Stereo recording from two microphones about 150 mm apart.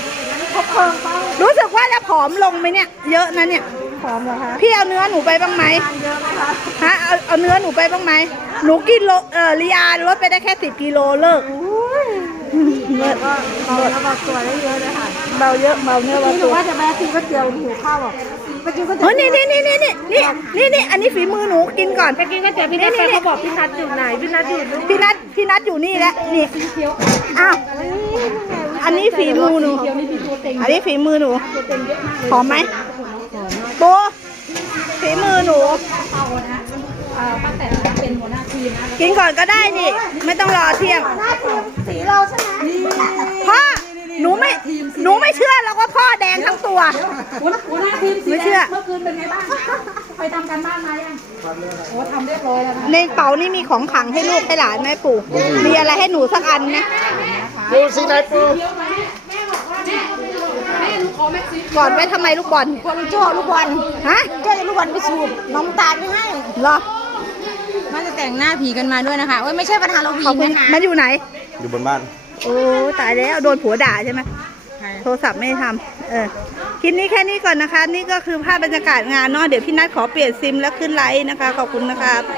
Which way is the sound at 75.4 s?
10° left (ahead or behind).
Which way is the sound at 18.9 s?
25° left (ahead or behind).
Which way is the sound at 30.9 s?
5° left (ahead or behind).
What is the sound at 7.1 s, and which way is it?
A woman's voice, 15° left (ahead or behind).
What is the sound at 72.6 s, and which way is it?
A woman's voice, 15° left (ahead or behind).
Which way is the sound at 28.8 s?
10° left (ahead or behind).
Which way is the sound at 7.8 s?
25° left (ahead or behind).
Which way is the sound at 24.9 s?
15° left (ahead or behind).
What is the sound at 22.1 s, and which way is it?
Speech, 70° left (ahead or behind).